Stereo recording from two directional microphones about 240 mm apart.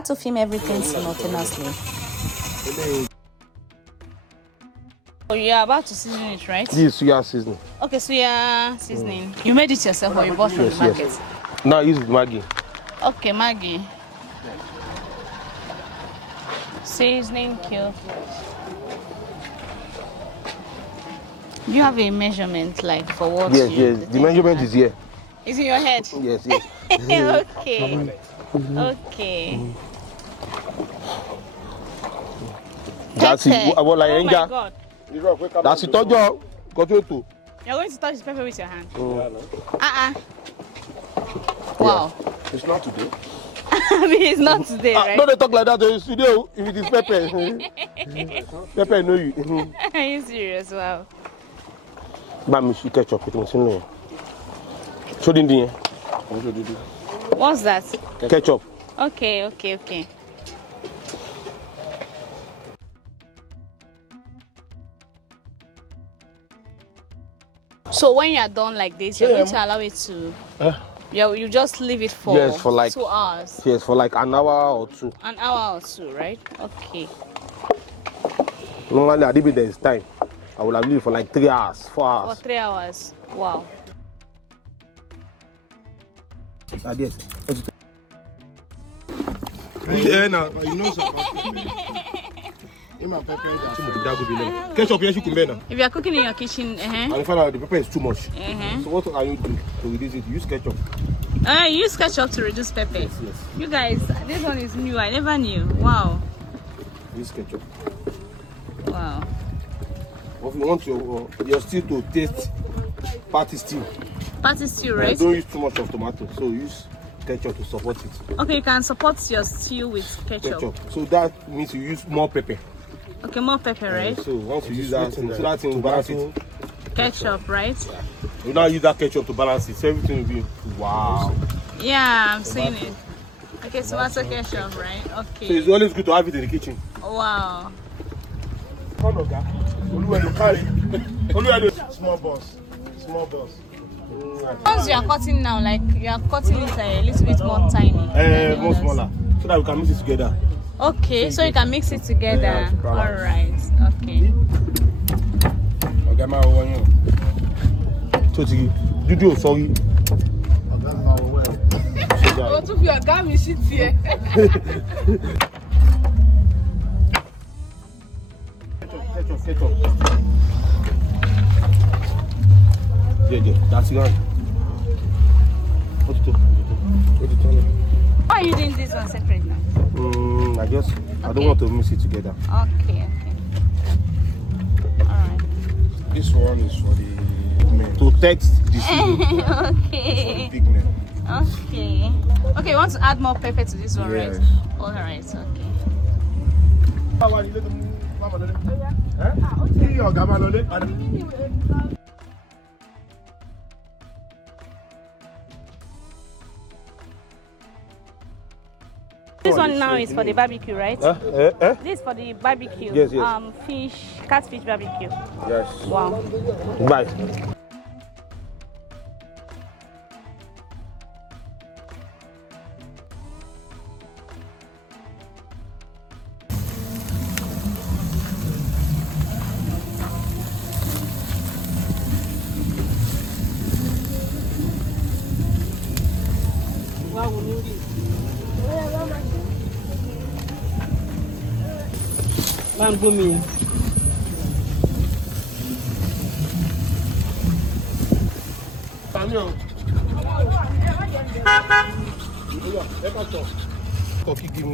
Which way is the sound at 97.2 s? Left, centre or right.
Centre.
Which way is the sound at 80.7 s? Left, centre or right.
Left.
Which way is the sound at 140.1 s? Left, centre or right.
Centre.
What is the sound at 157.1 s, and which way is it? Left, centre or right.
Music, centre.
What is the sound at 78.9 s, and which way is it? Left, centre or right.
Speech, centre.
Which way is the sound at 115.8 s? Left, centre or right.
Centre.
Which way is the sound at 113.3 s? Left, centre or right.
Centre.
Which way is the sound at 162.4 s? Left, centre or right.
Left.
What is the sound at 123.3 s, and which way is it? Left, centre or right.
Speech, centre.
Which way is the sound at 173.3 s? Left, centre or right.
Right.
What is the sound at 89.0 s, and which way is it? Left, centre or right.
Wild animals, centre.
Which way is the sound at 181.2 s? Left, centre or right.
Centre.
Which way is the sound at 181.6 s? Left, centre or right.
Centre.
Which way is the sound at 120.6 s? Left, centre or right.
Centre.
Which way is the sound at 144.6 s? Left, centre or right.
Centre.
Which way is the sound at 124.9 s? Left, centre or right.
Centre.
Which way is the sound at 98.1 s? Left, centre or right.
Centre.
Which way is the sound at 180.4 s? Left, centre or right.
Centre.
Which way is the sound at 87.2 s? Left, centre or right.
Centre.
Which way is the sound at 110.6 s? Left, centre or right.
Centre.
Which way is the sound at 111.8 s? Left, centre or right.
Centre.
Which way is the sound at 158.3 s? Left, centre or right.
Centre.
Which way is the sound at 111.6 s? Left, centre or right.
Centre.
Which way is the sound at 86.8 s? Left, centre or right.
Centre.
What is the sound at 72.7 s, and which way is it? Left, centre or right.
Speech, centre.